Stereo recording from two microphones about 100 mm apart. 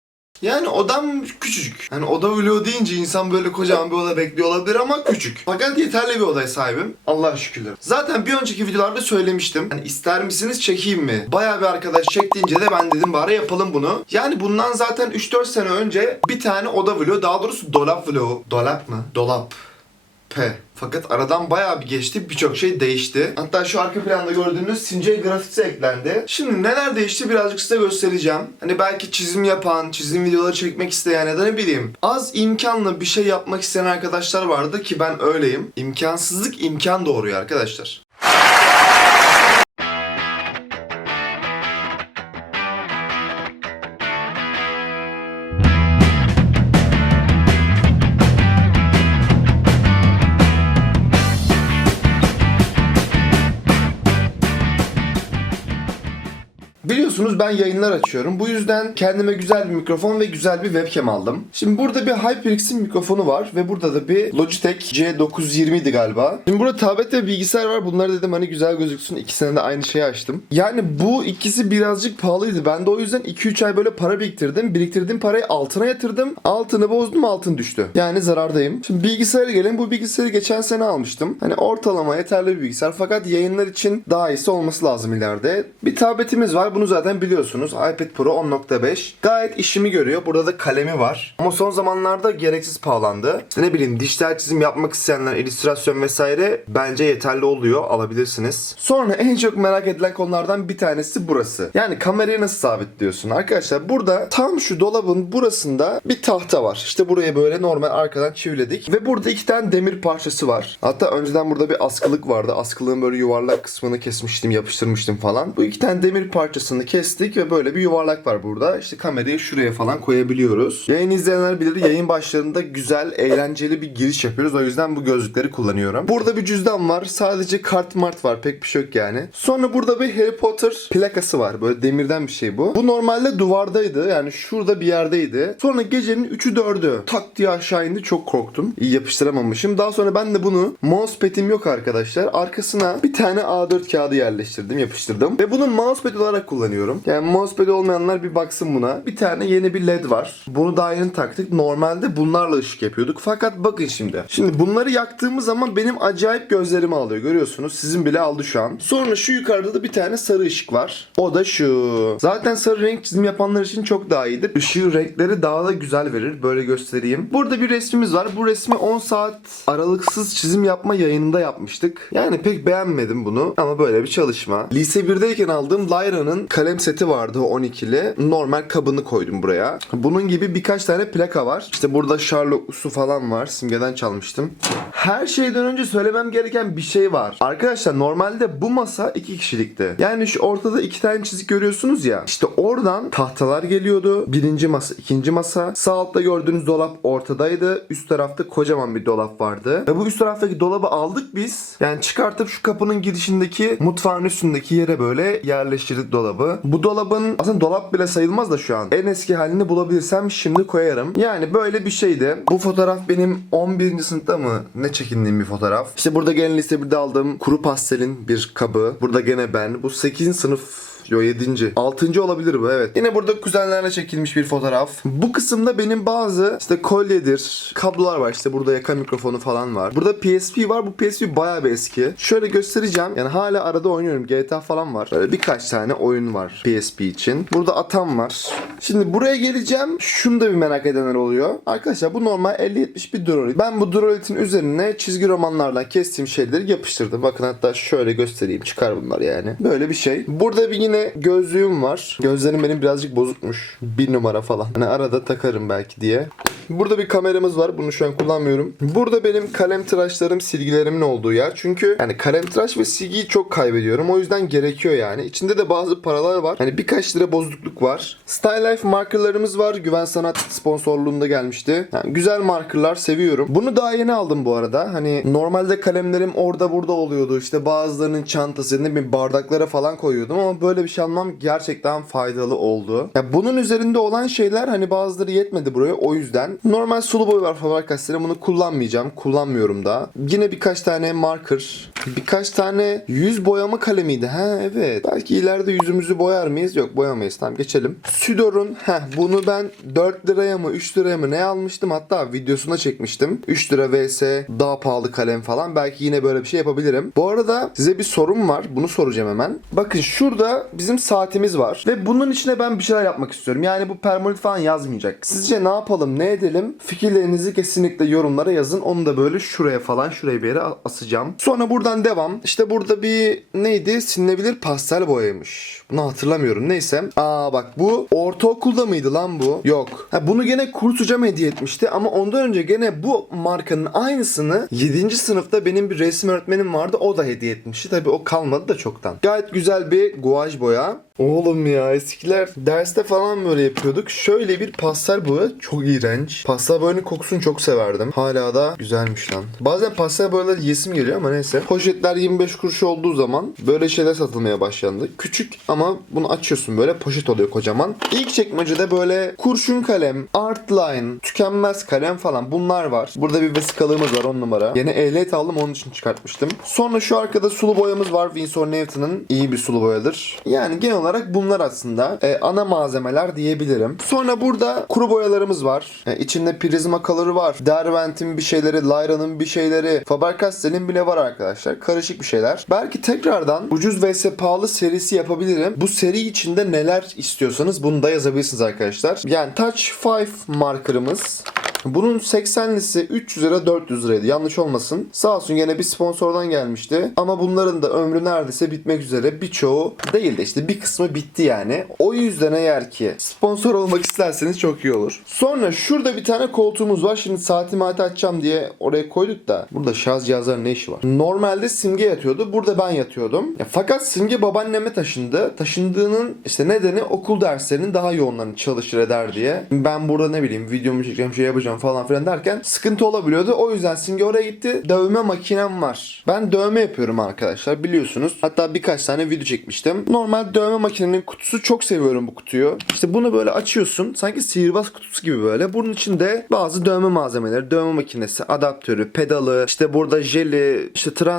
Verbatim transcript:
Yani odam küçücük. Yani oda vlogu deyince insan böyle kocaman bir oda bekliyor olabilir ama küçük. Fakat yeterli bir odaya sahibim. Allah'a şükürler. Zaten bir önceki videolarda söylemiştim. Yani ister misiniz çekeyim mi? Bayağı bir arkadaş çektiğince de ben dedim bari yapalım bunu. Yani bundan zaten üç dört sene önce bir tane oda vlogu, daha doğrusu dolap vlogu. Dolap mı? Dolap. P. Fakat aradan bayağı bir geçti. Birçok şey değişti. Hatta şu arka planda gördüğünüz Sincay grafitisi eklendi. Şimdi neler değişti birazcık size göstereceğim. Hani belki çizim yapan, çizim videoları çekmek isteyen ya da ne bileyim az imkanla bir şey yapmak isteyen arkadaşlar vardı ki ben öyleyim. İmkansızlık imkan doğuruyor arkadaşlar. Biliyorsunuz ben yayınlar açıyorum. Bu yüzden kendime güzel bir mikrofon ve güzel bir webcam aldım. Şimdi burada bir HyperX'in mikrofonu var ve burada da bir Logitech C dokuz yüz yirmi idi galiba. Şimdi burada tablet ve bilgisayar var. Bunları dedim hani güzel gözüksün. İkisine de aynı şeyi açtım. Yani bu ikisi birazcık pahalıydı. Ben de o yüzden iki üç ay böyle para biriktirdim. Biriktirdiğim parayı altına yatırdım. Altını bozdum, altın düştü. Yani zarardayım. Şimdi bilgisayara gelin. Bu bilgisayarı geçen sene almıştım. Hani ortalama yeterli bir bilgisayar. Fakat yayınlar için daha iyisi olması lazım ileride. Bir tabletimiz var. Bunu zaten biliyorsunuz. iPad Pro on nokta beş. Gayet işimi görüyor. Burada da kalemi var. Ama son zamanlarda gereksiz pahalandı. İşte ne bileyim dijital çizim yapmak isteyenler, illüstrasyon vesaire bence yeterli oluyor. Alabilirsiniz. Sonra en çok merak edilen konulardan bir tanesi burası. Yani kamerayı nasıl sabitliyorsun? Arkadaşlar burada tam şu dolabın burasında bir tahta var. İşte buraya böyle normal arkadan çiviledik. Ve burada iki tane demir parçası var. Hatta önceden burada bir askılık vardı. Askılığın böyle yuvarlak kısmını kesmiştim, yapıştırmıştım falan. Bu iki tane demir parçasını kestik ve böyle bir yuvarlak var burada. İşte kamerayı şuraya falan koyabiliyoruz. Yayın izleyenler bilir, yayın başlarında güzel, eğlenceli bir giriş yapıyoruz. O yüzden bu gözlükleri kullanıyorum. Burada bir cüzdan var. Sadece kart mart var. Pek bir şey yok yani. Sonra burada bir Harry Potter plakası var. Böyle demirden bir şey bu. Bu normalde duvardaydı. Yani şurada bir yerdeydi. Sonra gecenin üçü dördü tak diye aşağı indi. Çok korktum. İyi yapıştıramamışım. Daha sonra ben de bunu mousepad'im yok arkadaşlar. Arkasına bir tane A dört kağıdı yerleştirdim. Yapıştırdım. Ve bunu mousepad olarak kullanıyorum. Yani mousepad olmayanlar bir baksın buna. Bir tane yeni bir led var. Bunu daha yeni taktık. Normalde bunlarla ışık yapıyorduk. Fakat bakın şimdi. Şimdi bunları yaktığımız zaman benim acayip gözlerimi alıyor. Görüyorsunuz. Sizin bile aldı şu an. Sonra şu yukarıda da bir tane sarı ışık var. O da şu. Zaten sarı renk çizim yapanlar için çok daha iyidir. Işığı, renkleri daha da güzel verir. Böyle göstereyim. Burada bir resmimiz var. Bu resmi on saat aralıksız çizim yapma yayınında yapmıştık. Yani pek beğenmedim bunu. Ama böyle bir çalışma. Lise birdeyken aldığım Lyra'nın kalem seti vardı on ikili. Normal kabını koydum buraya. Bunun gibi birkaç tane plaka var. İşte burada Sherlock'lusu falan var. Simge'den çalmıştım. Her şeyden önce söylemem gereken bir şey var. Arkadaşlar normalde bu masa iki kişilikti. Yani şu ortada iki tane çizik görüyorsunuz ya. İşte oradan tahtalar geliyordu. Birinci masa, ikinci masa. Sağ altta gördüğünüz dolap ortadaydı. Üst tarafta kocaman bir dolap vardı. Ve bu üst taraftaki dolabı aldık biz. Yani çıkartıp şu kapının girişindeki mutfağın üstündeki yere böyle yerleştirdik dolabı. Bu dolabın aslında dolap bile sayılmaz da şu an. En eski halini bulabilirsem şimdi koyarım. Yani böyle bir şeydi. Bu fotoğraf benim on birinci sınıfta mı ne çekindiğim bir fotoğraf. İşte burada gene lise birde aldığım kuru pastelin bir kabı. Burada gene ben. Bu sekizinci sınıf Yo yedinci altıncı olabilir bu, evet. Yine burada kuzenlerle çekilmiş bir fotoğraf. Bu kısımda benim bazı işte kolyedir, kablolar var. İşte burada yaka mikrofonu falan var. Burada P S P var. Bu P S P bayağı bir eski. Şöyle göstereceğim. Yani hala arada oynuyorum. G T A falan var. Böyle birkaç tane oyun var P S P için. Burada Atam var. Şimdi buraya geleceğim. Şunu da bir merak edenler oluyor. Arkadaşlar bu normal elli yetmiş bir Durolit. Ben bu Durolit'in üzerine çizgi romanlardan kestiğim şeyleri yapıştırdım. Bakın hatta şöyle göstereyim. Çıkar bunlar yani. Böyle bir şey. Burada bir yine gözlüğüm var. Gözlerim benim birazcık bozukmuş. Bir numara falan. Hani arada takarım belki diye. Burada bir kameramız var. Bunu şu an kullanmıyorum. Burada benim kalem tıraşlarım, silgilerimin olduğu yer. Çünkü yani kalem tıraş ve silgiyi çok kaybediyorum. O yüzden gerekiyor yani. İçinde de bazı paralar var. Hani birkaç lira bozukluk var. Style Life markerlarımız var. Güven Sanat sponsorluğunda gelmişti. Yani güzel markerlar, seviyorum. Bunu daha yeni aldım bu arada. Hani normalde kalemlerim orada burada oluyordu. İşte bazılarının çantası, ne bileyim bardaklara falan koyuyordum ama böyle bir şey almam gerçekten faydalı oldu. Ya bunun üzerinde olan şeyler hani bazıları yetmedi buraya. O yüzden normal sulu boy var Faber-Castell'e, bunu kullanmayacağım. Kullanmıyorum da. Yine birkaç tane marker. Birkaç tane yüz boyama kalemiydi. Ha evet. Belki ileride yüzümüzü boyar mıyız? Yok, boyamayız. Tamam, geçelim. Südor'un heh, bunu ben dört liraya mı üç liraya mı ne almıştım? Hatta videosuna çekmiştim. üç lira vs daha pahalı kalem falan. Belki yine böyle bir şey yapabilirim. Bu arada size bir sorum var. Bunu soracağım hemen. Bakın şurada bizim saatimiz var. Ve bunun içine ben bir şeyler yapmak istiyorum. Yani bu permolit falan yazmayacak. Sizce ne yapalım? Ne edelim? Fikirlerinizi kesinlikle yorumlara yazın. Onu da böyle şuraya falan, şuraya bir yere asacağım. Sonra buradan devam. İşte burada bir neydi? Silinebilir pastel boyaymış. Bunu hatırlamıyorum. Neyse. Aa bak, bu ortaokulda mıydı lan bu? Yok. Ha, bunu gene kurs hocam hediye etmişti ama ondan önce gene bu markanın aynısını yedinci sınıfta benim bir resim öğretmenim vardı. O da hediye etmişti. Tabii o kalmadı da çoktan. Gayet güzel bir guaj boya. Oğlum ya, eskiler derste falan böyle yapıyorduk. Şöyle bir pastel boya, çok iğrenç. Pastel boyanın kokusunu çok severdim. Hala da güzelmiş lan. Bazen pastel boyalar yesim geliyor ama neyse. Poşetler yirmi beş kuruş olduğu zaman böyle şeyler satılmaya başlandı. Küçük ama bunu açıyorsun, böyle poşet oluyor kocaman. İlk çekmecede böyle kurşun kalem, Artline, tükenmez kalem falan bunlar var. Burada bir vesikalığımız var, on numara. Yine ehliyet aldım, onun için çıkartmıştım. Sonra şu arkada sulu boyamız var. Winsor Newton'ın iyi bir sulu boyadır. Yani genel olarak bunlar aslında e, ana malzemeler diyebilirim. Sonra burada kuru boyalarımız var. E, içinde Prismacolor'ı var. Derwent'in bir şeyleri, Lyra'nın bir şeyleri, Faber-Castell'in bile var arkadaşlar. Karışık bir şeyler. Belki tekrardan ucuz vs pahalı serisi yapabilirim. Bu seri içinde neler istiyorsanız bunu da yazabilirsiniz arkadaşlar. Yani Touch beş markerımız. Bunun seksenlisi üç yüz lira dört yüz liraydı. Yanlış olmasın. Sağ olsun yine bir sponsordan gelmişti. Ama bunların da ömrü neredeyse bitmek üzere. Birçoğu değil de işte bir kısmı bitti yani. O yüzden eğer ki sponsor olmak isterseniz çok iyi olur. Sonra şurada bir tane koltuğumuz var. Şimdi saati maati açacağım diye oraya koyduk da. Burada şarj cihazlarının ne işi var? Normalde Simge yatıyordu. Burada ben yatıyordum. Ya fakat Simge babaanneme taşındı. Taşındığının işte nedeni okul derslerinin daha yoğunlarını çalışır eder diye. Ben burada ne bileyim videomu çekeceğim, şey yapacağım falan filan derken sıkıntı olabiliyordu. O yüzden Simge oraya gitti. Dövme makinem var. Ben dövme yapıyorum arkadaşlar, biliyorsunuz. Hatta birkaç tane video çekmiştim. Normal dövme makinenin kutusu, çok seviyorum bu kutuyu. İşte bunu böyle açıyorsun. Sanki sihirbaz kutusu gibi böyle. Bunun içinde bazı dövme malzemeleri, dövme makinesi, adaptörü, pedalı, işte burada jeli, işte trans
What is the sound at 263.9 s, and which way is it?
Speech, 30° left (ahead or behind).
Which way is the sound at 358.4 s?
35° left (ahead or behind).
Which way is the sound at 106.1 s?
5° left (ahead or behind).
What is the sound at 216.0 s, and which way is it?
Speech, 15° left (ahead or behind).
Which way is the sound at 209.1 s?
40° left (ahead or behind).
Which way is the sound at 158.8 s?
65° left (ahead or behind).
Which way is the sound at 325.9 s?
35° left (ahead or behind).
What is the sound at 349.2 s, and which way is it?
A man's voice, 15° left (ahead or behind).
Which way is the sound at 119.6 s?
15° right (ahead or behind).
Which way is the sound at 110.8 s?
40° left (ahead or behind).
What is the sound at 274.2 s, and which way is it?
Speech, 20° left (ahead or behind).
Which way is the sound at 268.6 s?
20° left (ahead or behind).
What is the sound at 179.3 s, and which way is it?
Speech, 35° left (ahead or behind).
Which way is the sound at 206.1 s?
20° left (ahead or behind).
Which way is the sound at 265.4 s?
10° right (ahead or behind).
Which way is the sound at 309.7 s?
20° left (ahead or behind).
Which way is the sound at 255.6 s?
30° left (ahead or behind).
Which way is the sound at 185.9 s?
35° left (ahead or behind).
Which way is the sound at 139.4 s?
25° left (ahead or behind).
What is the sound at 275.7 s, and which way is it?
Speech, 35° left (ahead or behind).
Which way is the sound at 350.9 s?
10° left (ahead or behind).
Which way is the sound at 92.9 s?
20° left (ahead or behind).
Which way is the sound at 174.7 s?
20° left (ahead or behind).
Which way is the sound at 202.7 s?
40° left (ahead or behind).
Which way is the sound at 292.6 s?
40° left (ahead or behind).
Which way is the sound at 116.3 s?
55° left (ahead or behind).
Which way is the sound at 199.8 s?
30° left (ahead or behind).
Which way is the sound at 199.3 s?
40° left (ahead or behind).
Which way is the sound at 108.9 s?
30° left (ahead or behind).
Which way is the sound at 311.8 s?
30° left (ahead or behind).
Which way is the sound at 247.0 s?
35° left (ahead or behind).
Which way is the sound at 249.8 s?
50° left (ahead or behind).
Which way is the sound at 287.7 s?
40° left (ahead or behind).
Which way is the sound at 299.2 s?
45° left (ahead or behind).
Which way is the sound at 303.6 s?
40° left (ahead or behind).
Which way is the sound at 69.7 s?
10° left (ahead or behind).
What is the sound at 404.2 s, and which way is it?
Speech, 5° right (ahead or behind).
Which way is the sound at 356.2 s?
45° left (ahead or behind).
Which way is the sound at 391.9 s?
20° left (ahead or behind).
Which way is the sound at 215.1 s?
20° left (ahead or behind).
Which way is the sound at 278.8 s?
35° left (ahead or behind).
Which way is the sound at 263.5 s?
20° left (ahead or behind).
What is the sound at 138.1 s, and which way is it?
Speech, 35° left (ahead or behind).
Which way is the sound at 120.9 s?
25° left (ahead or behind).